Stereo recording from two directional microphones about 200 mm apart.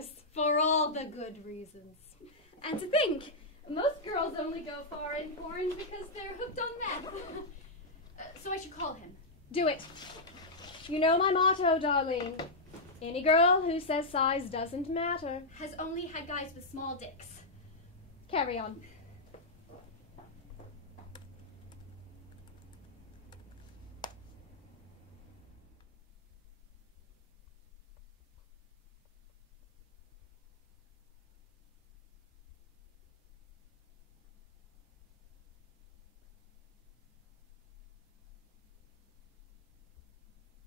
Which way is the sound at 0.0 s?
35° left (ahead or behind).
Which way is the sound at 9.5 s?
30° left (ahead or behind).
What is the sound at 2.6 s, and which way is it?
A woman's voice, 25° left (ahead or behind).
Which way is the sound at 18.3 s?
30° left (ahead or behind).